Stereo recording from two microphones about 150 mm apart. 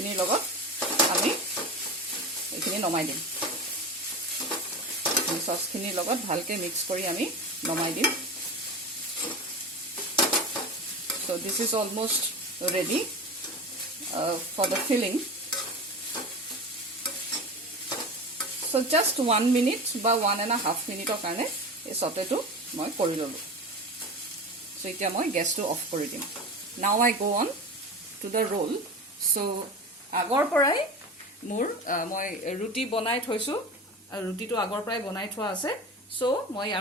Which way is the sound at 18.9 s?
45° right (ahead or behind).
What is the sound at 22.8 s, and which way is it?
Speech, 35° right (ahead or behind).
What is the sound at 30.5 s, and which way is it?
Speech, 10° left (ahead or behind).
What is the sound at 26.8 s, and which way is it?
Speech, 60° right (ahead or behind).